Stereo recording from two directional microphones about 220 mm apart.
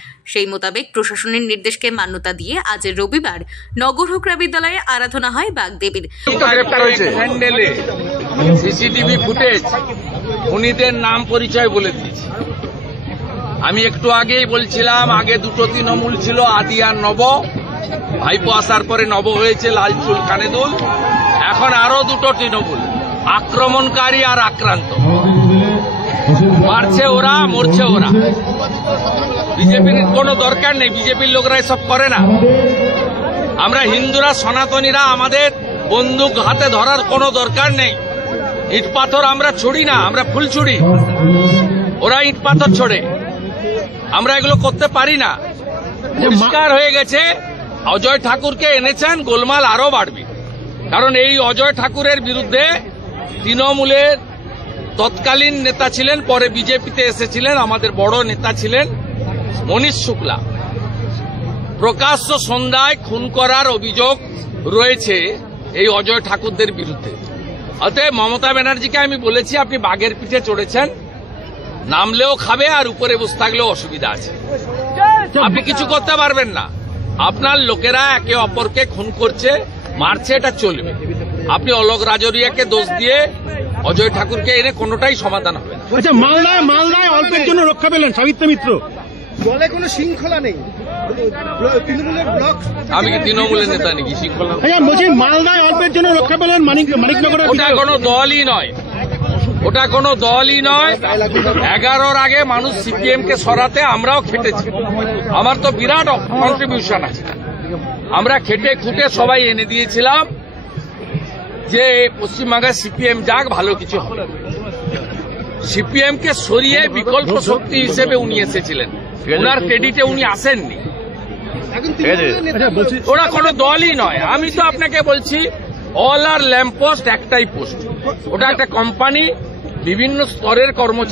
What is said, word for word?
সেই মোতাবেক প্রশাসনের নির্দেশকে মান্যতা দিয়ে আজ রবিবার নগর হোকরা বিদ্যালয়ে আরাধনা হয় বাগদেবীর। সিসিটিভি ফুটেজ উনিদের নাম পরিচয় বলে দিয়েছি। আমি একটু আগেই বলছিলাম আগে দুটো তৃণমূল ছিল, আদি আর নব। ভাইপো আসার পরে নব হয়েছে লাল চুল কানে দুল। এখন আরো দুটো তৃণমূল, আক্রমণকারী আর আক্রান্ত। মারছে ওরা, মরছে ওরা। বিজেপির কোনো দরকার নেই, বিজেপির লোকরা এসব করে না। আমরা হিন্দুরা, সনাতনীরা, আমাদের বন্দুক হাতে ধরার কোনো দরকার নেই। ইট পাথর আমরা ছুড়ি না, আমরা ফুল ছুড়ি। ওরা ইট পাথর ছোড়ে, আমরা এগুলো করতে পারি না। পরিষ্কার হয়ে গেছে, অজয় ঠাকুরকে এনেছেন, গোলমাল আরো বাড়বে। কারণ এই অজয় ঠাকুরের বিরুদ্ধে তৃণমূলের তৎকালীন নেতা ছিলেন, পরে বিজেপিতে এসেছিলেন, আমাদের বড় নেতা ছিলেন মনীশ শুক্লা। প্রকাশ্য সন্ধ্যায় খুন করার অভিযোগ রয়েছে এই অজয় ঠাকুরদের বিরুদ্ধে। অতএব মমতা ব্যানার্জিকে আমি বলেছি, আপনি বাঘের পিঠে চড়েছেন, নামলেও খাবে আর উপরে বসে থাকলেও অসুবিধা আছে। আপনি কিছু করতে পারবেন না। আপনার লোকেরা একে অপরকে খুন করছে, মারছে, এটা চলবে। আপনি অলোক রাজরিয়াকে দোষ দিয়ে অজয় ঠাকুরকে এনে কোনোটাই সমাধান হবে না। আচ্ছা, মালদায় মালদায় অল্পের জন্য রক্ষা পেলেন সাবিত্রী মিত্র। দলে কোনো শৃঙ্খলা নেই, তৃণমূলের ব্লক। আমি কি তৃণমূলের নেতা নাকি? শৃঙ্খলা বলছি, মালদায় অল্পের জন্য রক্ষা পেলেন মানিকনগরের। ওটা কোনো দলই নয়, ওটা কোনো দলই নয়। এগারোর আগে মানুষ সিপিএম কে সরাতে আমরাও খেটেছি। আমার তো বিরাট কন্ট্রিবিউশন আছে। আমরা খেটে খুঁটে সবাই এনে দিয়েছিলাম যে পশ্চিমবাংলায় সিপিএম যাক, ভালো কিছু হবে। সিপিএম কে সরিয়ে বিকল্প শক্তি হিসেবে উনি এসেছিলেন, ওনার ক্রেডিটে উনি আসেননি। ওরা কোনো দলই নয়। আমি তো আপনাকে বলছি, অল আর ল্যাম্প পোস্ট একটাই পোস্ট। ওটা একটা কোম্পানি, বিভিন্ন স্তরের কর্মচারী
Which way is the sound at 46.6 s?
Centre (ahead or behind).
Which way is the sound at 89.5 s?
50° right (ahead or behind).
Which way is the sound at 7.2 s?
Centre (ahead or behind).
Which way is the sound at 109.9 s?
5° left (ahead or behind).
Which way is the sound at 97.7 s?
5° right (ahead or behind).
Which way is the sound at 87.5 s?
35° right (ahead or behind).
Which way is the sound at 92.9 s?
Centre (ahead or behind).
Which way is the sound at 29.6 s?
5° left (ahead or behind).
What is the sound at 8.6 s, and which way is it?
A man's voice, 10° left (ahead or behind).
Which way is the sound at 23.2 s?
5° left (ahead or behind).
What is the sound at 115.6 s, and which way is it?
A man's voice, centre (ahead or behind).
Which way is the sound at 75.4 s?
Centre (ahead or behind).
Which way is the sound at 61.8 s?
Centre (ahead or behind).